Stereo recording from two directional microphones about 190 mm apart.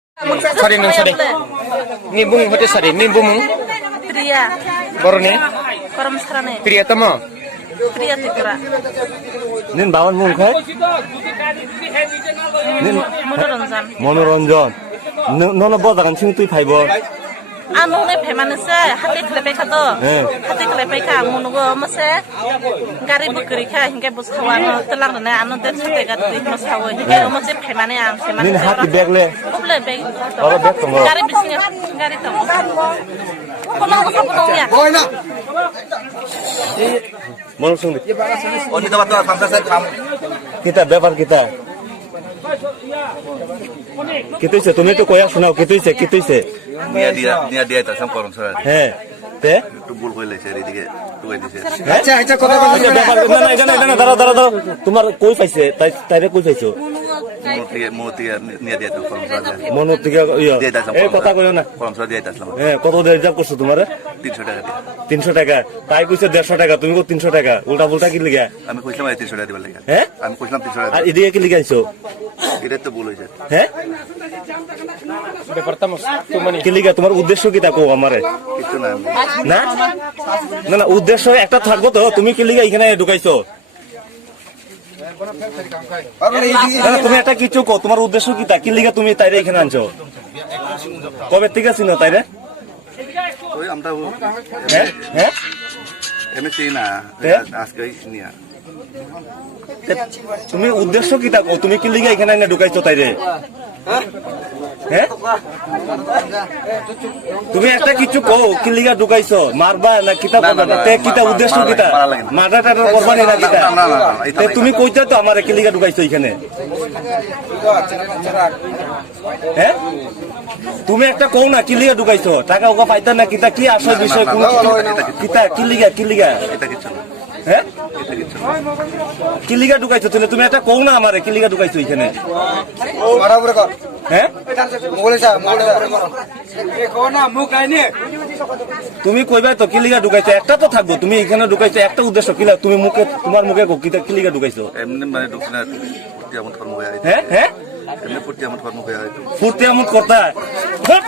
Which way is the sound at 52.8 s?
30° right (ahead or behind).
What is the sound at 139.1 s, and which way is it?
A man's voice, 60° right (ahead or behind).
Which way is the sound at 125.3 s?
50° right (ahead or behind).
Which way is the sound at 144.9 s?
5° left (ahead or behind).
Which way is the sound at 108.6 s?
50° right (ahead or behind).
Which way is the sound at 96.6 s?
10° left (ahead or behind).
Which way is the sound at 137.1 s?
25° left (ahead or behind).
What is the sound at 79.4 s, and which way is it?
A woman's voice, 55° right (ahead or behind).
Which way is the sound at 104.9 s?
50° right (ahead or behind).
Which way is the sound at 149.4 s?
55° right (ahead or behind).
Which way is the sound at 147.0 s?
55° right (ahead or behind).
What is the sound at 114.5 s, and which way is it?
A man's voice, 45° right (ahead or behind).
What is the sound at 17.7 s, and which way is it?
Speech, centre (ahead or behind).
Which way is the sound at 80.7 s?
50° right (ahead or behind).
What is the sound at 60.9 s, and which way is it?
Speech, 55° right (ahead or behind).